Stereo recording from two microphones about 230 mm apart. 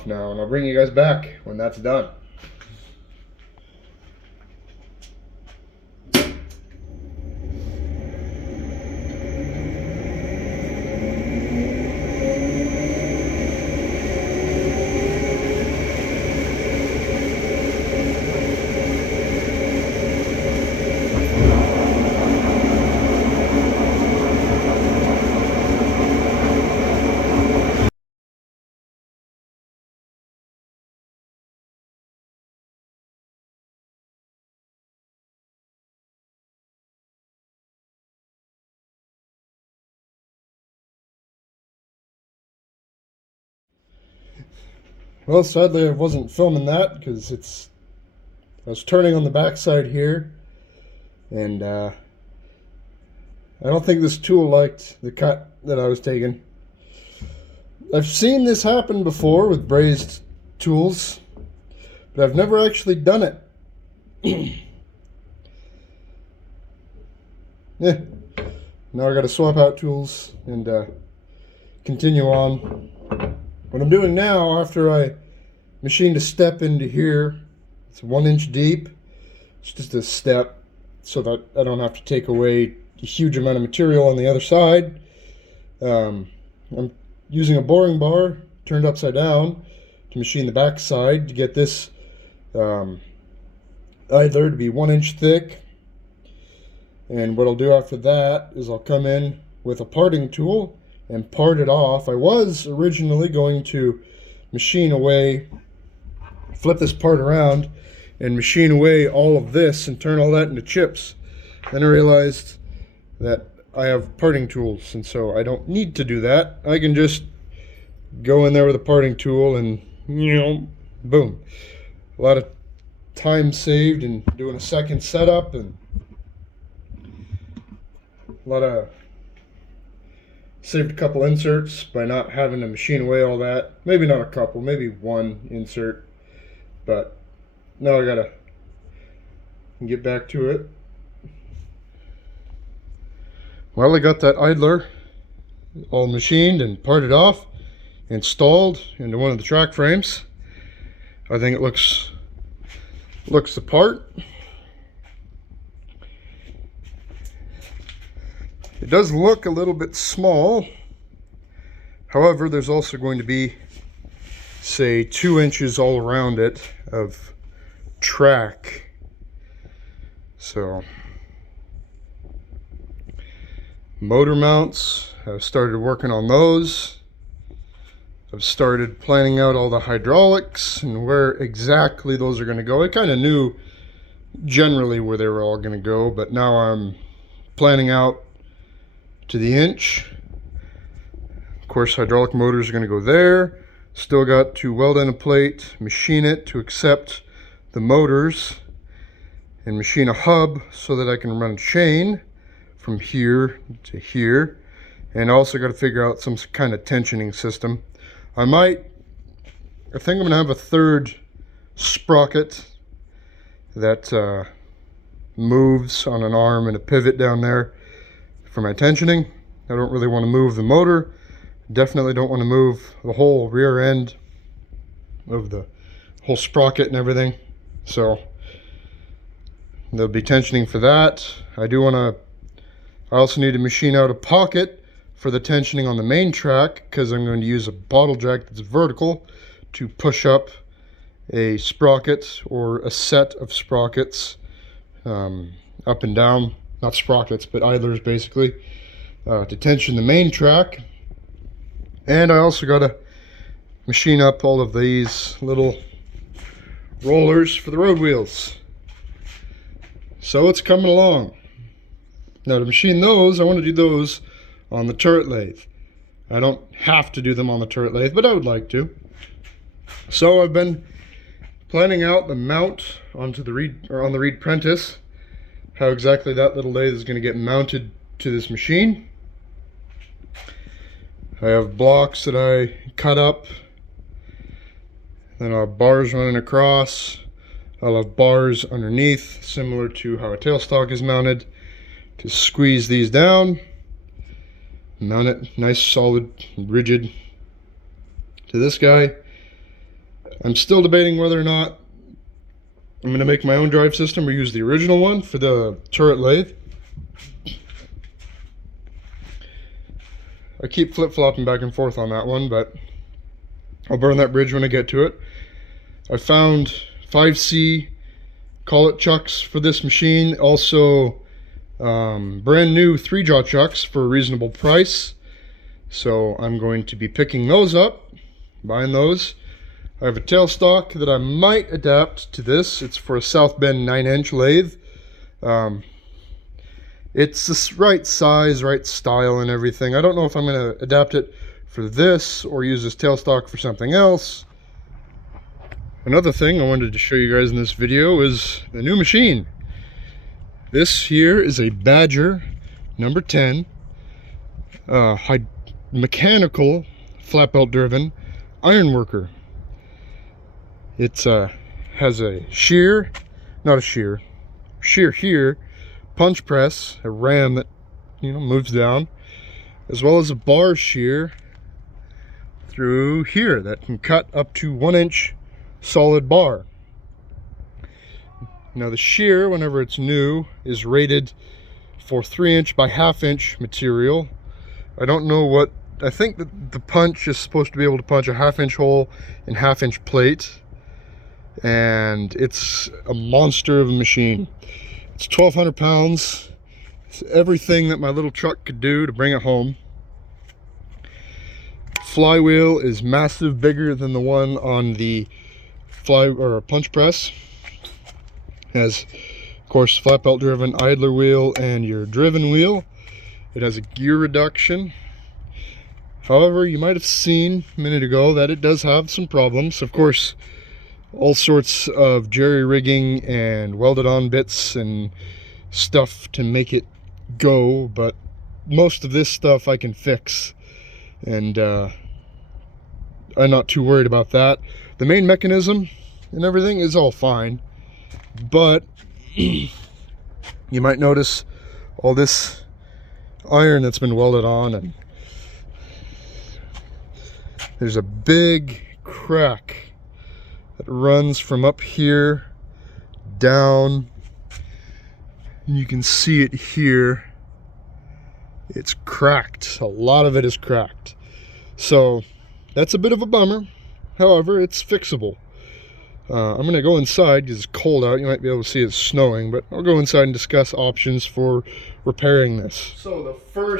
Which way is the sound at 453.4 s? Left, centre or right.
Centre.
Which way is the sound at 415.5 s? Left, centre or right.
Right.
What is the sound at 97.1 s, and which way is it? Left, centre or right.
Speech, left.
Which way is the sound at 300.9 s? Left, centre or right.
Right.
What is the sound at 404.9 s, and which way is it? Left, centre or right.
Speech, right.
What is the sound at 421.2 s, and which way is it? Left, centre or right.
Speech, right.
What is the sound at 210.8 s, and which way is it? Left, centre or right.
Speech, centre.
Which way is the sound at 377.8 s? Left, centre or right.
Centre.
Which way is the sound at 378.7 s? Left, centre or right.
Centre.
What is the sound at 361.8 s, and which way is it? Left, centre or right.
Speech, right.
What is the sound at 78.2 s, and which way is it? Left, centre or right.
Speech, centre.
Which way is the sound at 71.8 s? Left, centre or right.
Centre.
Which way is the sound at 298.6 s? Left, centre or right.
Right.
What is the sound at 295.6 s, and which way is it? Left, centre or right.
Speech, right.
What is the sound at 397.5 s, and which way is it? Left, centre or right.
Speech, right.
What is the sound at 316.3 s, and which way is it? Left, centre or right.
Speech, right.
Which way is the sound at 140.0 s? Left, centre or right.
Left.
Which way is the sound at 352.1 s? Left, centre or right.
Right.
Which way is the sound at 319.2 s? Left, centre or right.
Right.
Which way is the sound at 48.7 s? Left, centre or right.
Left.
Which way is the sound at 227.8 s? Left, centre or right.
Right.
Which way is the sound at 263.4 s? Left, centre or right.
Right.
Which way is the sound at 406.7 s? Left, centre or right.
Right.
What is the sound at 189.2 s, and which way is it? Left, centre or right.
Speech, right.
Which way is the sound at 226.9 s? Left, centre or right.
Right.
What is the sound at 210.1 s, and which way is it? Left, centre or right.
Speech, right.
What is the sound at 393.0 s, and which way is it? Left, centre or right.
Speech, right.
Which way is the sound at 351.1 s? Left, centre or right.
Right.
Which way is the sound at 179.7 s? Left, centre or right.
Centre.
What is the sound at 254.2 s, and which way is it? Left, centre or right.
Speech, centre.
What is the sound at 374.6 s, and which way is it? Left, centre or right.
Speech, centre.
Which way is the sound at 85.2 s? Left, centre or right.
Left.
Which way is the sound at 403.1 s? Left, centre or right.
Right.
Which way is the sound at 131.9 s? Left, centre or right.
Left.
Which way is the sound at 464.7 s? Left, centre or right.
Right.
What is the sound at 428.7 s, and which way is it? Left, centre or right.
Speech, right.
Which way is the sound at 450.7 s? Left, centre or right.
Centre.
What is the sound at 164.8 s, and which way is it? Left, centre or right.
Speech, centre.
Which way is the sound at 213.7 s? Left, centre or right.
Centre.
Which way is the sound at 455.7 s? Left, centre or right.
Centre.